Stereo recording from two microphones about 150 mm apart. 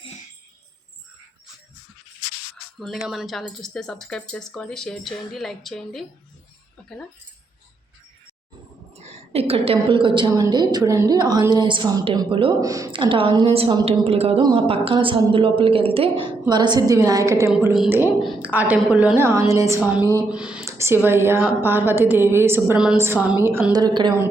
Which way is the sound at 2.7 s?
Centre (ahead or behind).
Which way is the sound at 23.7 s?
30° right (ahead or behind).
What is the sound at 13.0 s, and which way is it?
A woman's voice, 35° right (ahead or behind).